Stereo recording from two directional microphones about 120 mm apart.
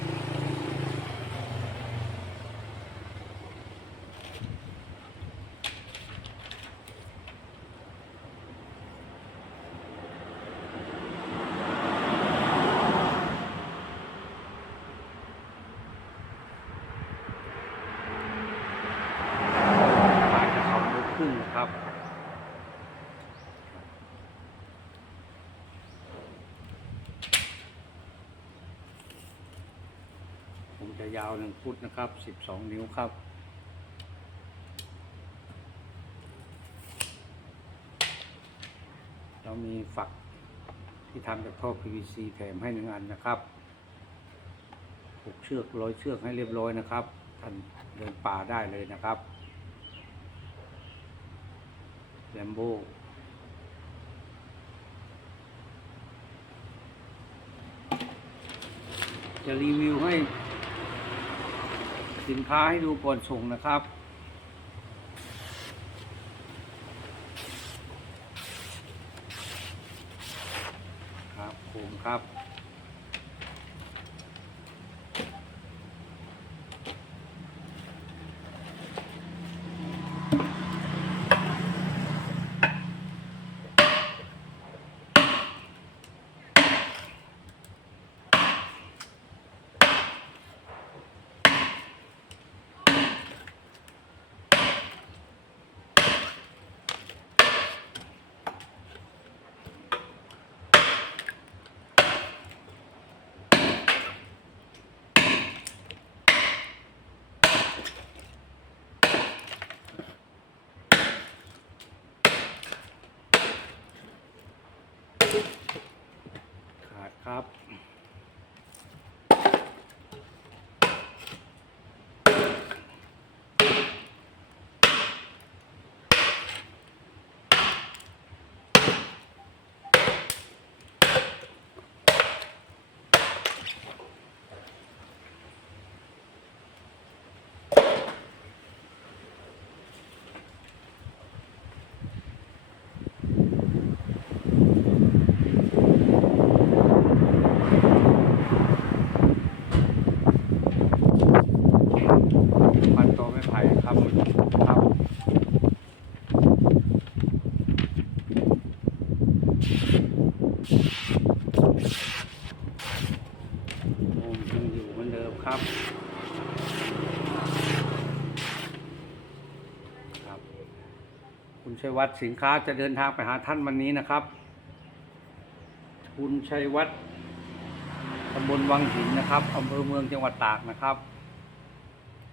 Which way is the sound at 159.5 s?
10° left (ahead or behind).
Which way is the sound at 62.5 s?
15° right (ahead or behind).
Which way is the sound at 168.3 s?
Centre (ahead or behind).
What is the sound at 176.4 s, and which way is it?
Speech, 15° right (ahead or behind).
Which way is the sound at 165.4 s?
Centre (ahead or behind).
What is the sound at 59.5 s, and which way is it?
Speech, 15° right (ahead or behind).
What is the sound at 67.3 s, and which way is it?
Vehicle, centre (ahead or behind).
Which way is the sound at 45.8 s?
15° right (ahead or behind).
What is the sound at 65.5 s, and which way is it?
Vehicle, centre (ahead or behind).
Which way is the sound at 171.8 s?
15° right (ahead or behind).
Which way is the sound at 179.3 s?
20° right (ahead or behind).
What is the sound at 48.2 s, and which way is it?
Speech, 15° right (ahead or behind).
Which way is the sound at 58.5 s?
40° left (ahead or behind).